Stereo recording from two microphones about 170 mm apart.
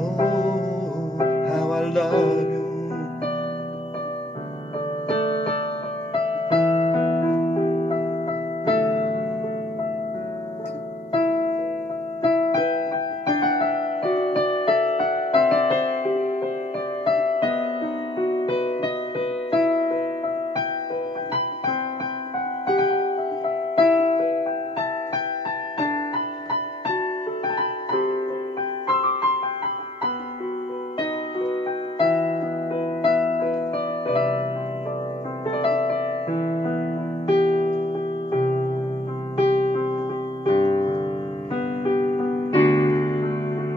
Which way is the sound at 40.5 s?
25° left (ahead or behind).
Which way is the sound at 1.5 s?
Centre (ahead or behind).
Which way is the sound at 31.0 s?
30° left (ahead or behind).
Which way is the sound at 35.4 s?
35° left (ahead or behind).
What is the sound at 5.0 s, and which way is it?
Music, 35° left (ahead or behind).